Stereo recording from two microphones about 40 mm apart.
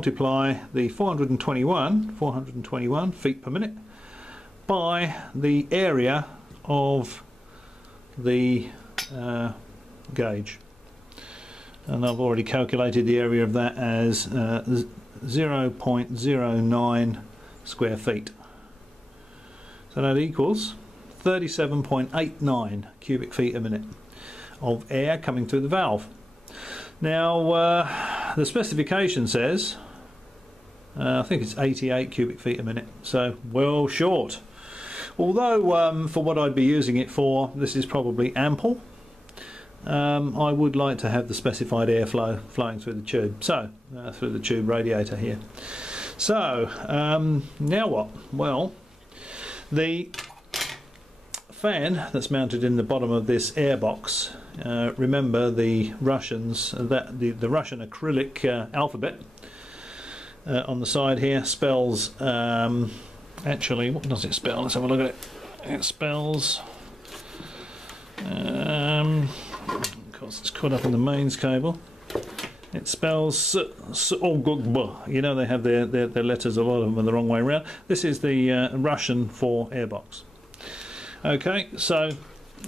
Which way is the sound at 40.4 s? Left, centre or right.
Centre.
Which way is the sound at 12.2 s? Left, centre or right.
Right.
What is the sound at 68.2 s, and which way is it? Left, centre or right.
Speech, right.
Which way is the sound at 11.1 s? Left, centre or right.
Right.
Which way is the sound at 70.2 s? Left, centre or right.
Right.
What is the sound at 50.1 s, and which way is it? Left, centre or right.
Cutlery, centre.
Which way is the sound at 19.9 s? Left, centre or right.
Right.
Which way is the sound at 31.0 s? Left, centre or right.
Right.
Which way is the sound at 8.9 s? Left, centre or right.
Centre.